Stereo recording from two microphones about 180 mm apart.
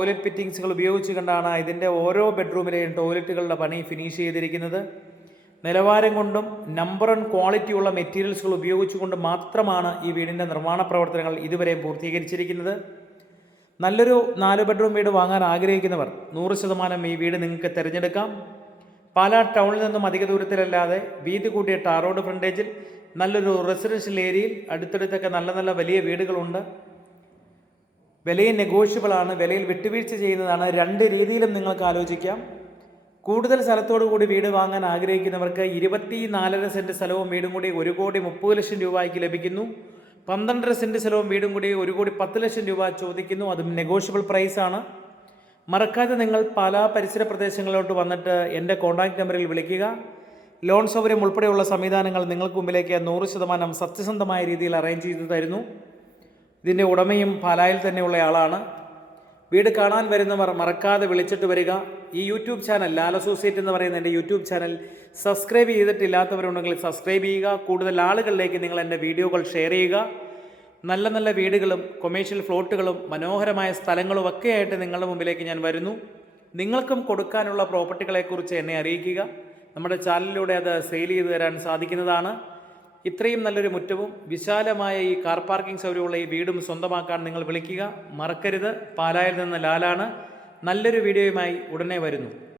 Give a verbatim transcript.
Toilet ഫിറ്റിങ്സുകൾ ഉപയോഗിച്ച് കണ്ടാണ് ഇതിൻ്റെ ഓരോ ബെഡ്റൂമിലെയും ടോയ്ലറ്റുകളുടെ പണി ഫിനിഷ് ചെയ്തിരിക്കുന്നത്. നിലവാരം കൊണ്ടും നമ്പർ വൺ ക്വാളിറ്റിയുള്ള മെറ്റീരിയൽസുകൾ ഉപയോഗിച്ചുകൊണ്ട് മാത്രമാണ് ഈ വീടിൻ്റെ നിർമ്മാണ പ്രവർത്തനങ്ങൾ ഇതുവരെയും പൂർത്തീകരിച്ചിരിക്കുന്നത്. നല്ലൊരു നാല് ബെഡ്റൂം വീട് വാങ്ങാൻ ആഗ്രഹിക്കുന്നവർ നൂറ് ശതമാനം ഈ വീട് നിങ്ങൾക്ക് തിരഞ്ഞെടുക്കാം. പാലാ ടൗണിൽ നിന്നും അധിക ദൂരത്തിലല്ലാതെ വീതി കൂട്ടിയ ടാർ റോഡ് ഫ്രണ്ടേജിൽ നല്ലൊരു റെസിഡൻഷ്യൽ ഏരിയയിൽ അടുത്തടുത്തൊക്കെ നല്ല നല്ല വലിയ വീടുകളുണ്ട്. വിലയും നെഗോഷ്യബിളാണ്, വിലയിൽ വിട്ടുവീഴ്ച ചെയ്യുന്നതാണ്. രണ്ട് രീതിയിലും നിങ്ങൾക്ക് ആലോചിക്കാം. കൂടുതൽ സ്ഥലത്തോടു കൂടി വീട് വാങ്ങാൻ ആഗ്രഹിക്കുന്നവർക്ക് ഇരുപത്തി നാലര സെൻറ്റ് സ്ഥലവും വീടും കൂടി ഒരു കോടി മുപ്പത് ലക്ഷം രൂപയ്ക്ക് ലഭിക്കുന്നു. പന്ത്രണ്ടര സെൻറ്റ് സ്ഥലവും വീടും കൂടി ഒരു കോടി പത്ത് ലക്ഷം രൂപ ചോദിക്കുന്നു. അതും നെഗോഷ്യബിൾ പ്രൈസാണ്. മറക്കാതെ നിങ്ങൾ പല പരിസര പ്രദേശങ്ങളിലോട്ട് വന്നിട്ട് എൻ്റെ കോൺടാക്റ്റ് നമ്പറിൽ വിളിക്കുക. ലോൺ സൗകര്യം ഉൾപ്പെടെയുള്ള സംവിധാനങ്ങൾ നിങ്ങൾക്ക് മുമ്പിലേക്ക് നൂറ് ശതമാനം സത്യസന്ധമായ രീതിയിൽ അറേഞ്ച് ചെയ്തു തരുന്നു. ഇതിൻ്റെ ഉടമയും പാലായിൽ തന്നെയുള്ള ആളാണ്. വീട് കാണാൻ വരുന്നവർ മറക്കാതെ വിളിച്ചിട്ട് വരിക. ഈ യൂട്യൂബ് ചാനൽ ലാൽ അസോസിയേറ്റ് എന്ന് പറയുന്ന എൻ്റെ യൂട്യൂബ് ചാനൽ സബ്സ്ക്രൈബ് ചെയ്തിട്ടില്ലാത്തവരുണ്ടെങ്കിൽ സബ്സ്ക്രൈബ് ചെയ്യുക. കൂടുതൽ ആളുകളിലേക്ക് നിങ്ങൾ എൻ്റെ വീഡിയോകൾ ഷെയർ ചെയ്യുക. നല്ല നല്ല വീടുകളും കൊമേഴ്ഷ്യൽ ഫ്ലോട്ടുകളും മനോഹരമായ സ്ഥലങ്ങളും ഒക്കെ ആയിട്ട് നിങ്ങളുടെ മുമ്പിലേക്ക് ഞാൻ വരുന്നു. നിങ്ങൾക്കും കൊടുക്കാനുള്ള പ്രോപ്പർട്ടികളെക്കുറിച്ച് എന്നെ അറിയിക്കുക. നമ്മുടെ ചാനലിലൂടെ അത് സെയിൽ ചെയ്തു തരാൻ സാധിക്കുന്നതാണ്. ഇത്രയും നല്ലൊരു മുറ്റവും വിശാലമായ ഈ കാർ പാർക്കിംഗ് സൗകര്യമുള്ള ഈ വീടും സ്വന്തമാക്കാൻ നിങ്ങൾ വിളിക്കുക. മറക്കരുത്. പാലായിൽ നിന്ന് ലാലാണ്. നല്ലൊരു വീഡിയോയുമായി ഉടനെ വരുന്നു.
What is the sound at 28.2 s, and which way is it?
A man's voice, 10° left (ahead or behind).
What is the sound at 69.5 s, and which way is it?
A man's voice, 10° left (ahead or behind).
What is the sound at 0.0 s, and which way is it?
A man's voice, 10° left (ahead or behind).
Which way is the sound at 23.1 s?
5° left (ahead or behind).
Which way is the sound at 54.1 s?
15° left (ahead or behind).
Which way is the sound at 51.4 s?
25° left (ahead or behind).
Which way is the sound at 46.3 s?
10° left (ahead or behind).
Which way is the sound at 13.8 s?
15° left (ahead or behind).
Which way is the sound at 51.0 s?
10° left (ahead or behind).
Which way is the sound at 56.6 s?
10° left (ahead or behind).